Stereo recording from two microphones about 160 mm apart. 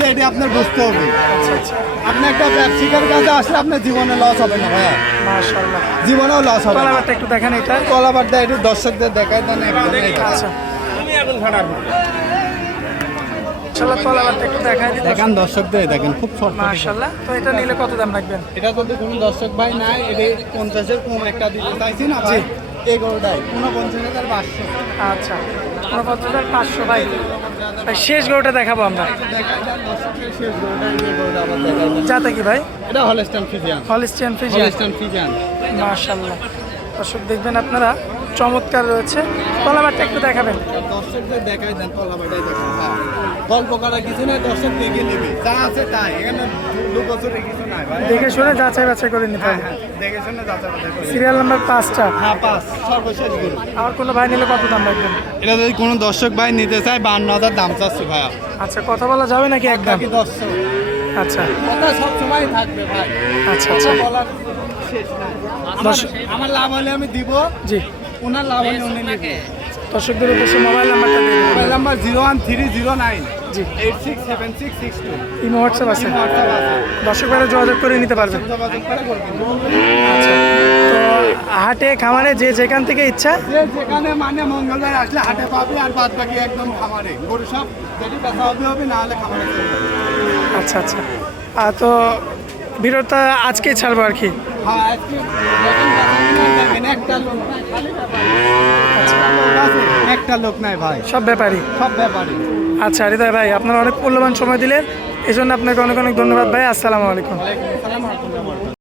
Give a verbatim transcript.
এটা আপনার বুঝতে হবে। আচ্ছা আচ্ছা, আপনি একটা ব্যবসায়ীর কাছে আসলে আপনার জীবনে লস হবে না ভাইয়া, মাশাআল্লাহ জীবনেও লস হবে না। কলাবারটা একটু দেখেন, এটা কলাবারটা একটু দর্শকদের দেখায় দেন একদম। আচ্ছা তুমি এখন ভাড়া মাশাআল্লাহ, কলাবারটা একটু দেখায় দিন, দেখেন দর্শকদের দেখেন খুব ছোট মাশাআল্লাহ। তো এটা নিলে কত দাম রাখবেন? এটা যদি কোনো দর্শক ভাই নাই, এটা পঞ্চাশের কম একটা দিতে চাইছি না ভাই, এই গরুটাই ঊনপঞ্চাশ হাজার পাঁচশো। আচ্ছা ঊনপঞ্চাশ হাজার পাঁচশো ভাই। শেষ গরুটা দেখাবো আমরা, যাতে কি ভাই এটা Holstein Friesian, Holstein Friesian, Holstein Friesian মাশাআল্লাহ। দর্শক দেখবেন আপনারা চমৎকার রয়েছে। তলাবারটা একটু দেখাবেন, দর্শকদের দেখাই দেন। তলাবারটাই দেখেন, গল্প করা কিছু নয়, দর্শক দেখে নেবে যা আছে তাই, এখানে লোকচুরি কিছু নাই ভাই, দেখে শুনে যাচাই বাছাই করে নিতে হবে। দেখে শুনে যাচাই বাছাই করে। সিরিয়াল নাম্বার পাঁচটা, হ্যাঁ পাঁচ, সর্বশেষ গরু। আর কোনো ভাই নিলে কত দাম রাখবেন? এটা যদি কোনো দর্শক ভাই নিতে চায় বান্ন হাজার দাম চাচ্ছি ভাইয়া। আচ্ছা কথা বলা যাবে নাকি একদম? কি দর্শক আচ্ছা কথা সব সময় থাকবে ভাই। আচ্ছা আচ্ছা বলার শেষ নাই, আমার লাভ হলে আমি দিব, জি ওনার লাভ হলে উনি নেবে। দর্শকদের উদ্দেশ্যে মোবাইল নাম্বারটা দিন। Mobile number zero one three zero nine জি eight six seven six six two. Imo WhatsApp আছে, দর্শক ভাইরা যোগাযোগ করে নিতে পারবেন। আচ্ছা তো হাটে খামারে যে যেখান থেকে ইচ্ছা, যে যেখানে মানে মঙ্গলবার আসলে হাটে পাবে, আর বাদ বাকি একদম খামারে গরু সব যদি বেচা হবে হবে, না হলে খামারে চলবে। আচ্ছা আচ্ছা, আর তো ভিডিওটা আজকেই ছাড়বো আর কি। হ্যাঁ আজকে একটা লোক নাই, খালি একটা লোক নাই ভাই, সব ব্যাপারী, সব ব্যাপারী। আচ্ছা হৃদয় ভাই, আপনারা অনেক মূল্যবান সময় দিলেন, এই জন্য আপনাকে অনেক অনেক ধন্যবাদ ভাই। আসসালামু আলাইকুম।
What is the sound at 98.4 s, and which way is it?
Moo, 45° left (ahead or behind).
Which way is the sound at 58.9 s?
20° left (ahead or behind).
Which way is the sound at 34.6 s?
35° right (ahead or behind).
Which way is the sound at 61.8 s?
15° left (ahead or behind).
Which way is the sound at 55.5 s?
35° left (ahead or behind).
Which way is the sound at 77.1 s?
20° left (ahead or behind).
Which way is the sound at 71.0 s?
30° left (ahead or behind).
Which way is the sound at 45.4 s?
50° left (ahead or behind).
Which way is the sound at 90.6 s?
20° left (ahead or behind).